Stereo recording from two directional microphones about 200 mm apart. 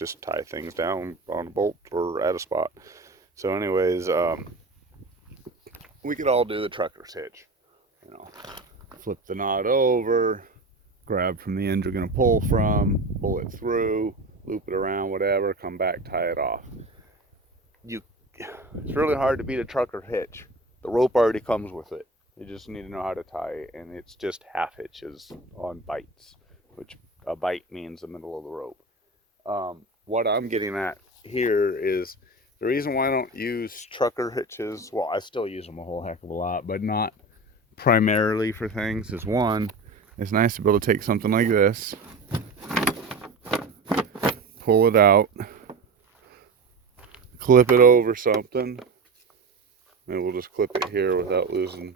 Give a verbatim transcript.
just tie things down on a bolt or at a spot. So anyways, um, we could all do the trucker's hitch. You know, flip the knot over, grab from the end you're going to pull from, pull it through, loop it around, whatever, come back, tie it off. You, it's really hard to beat a trucker hitch. The rope already comes with it. You just need to know how to tie it, and it's just half hitches on bites, which a bite means the middle of the rope. Um, what I'm getting at here is the reason why I don't use trucker hitches, well, I still use them a whole heck of a lot, but not primarily for things, is one, it's nice to be able to take something like this, pull it out, clip it over something, and we'll just clip it here without losing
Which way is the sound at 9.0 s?
45° right (ahead or behind).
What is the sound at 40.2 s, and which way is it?
Speech, 40° right (ahead or behind).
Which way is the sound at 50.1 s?
50° right (ahead or behind).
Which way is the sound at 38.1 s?
20° left (ahead or behind).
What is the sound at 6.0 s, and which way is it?
Speech, 40° right (ahead or behind).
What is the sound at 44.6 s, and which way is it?
Speech, 50° right (ahead or behind).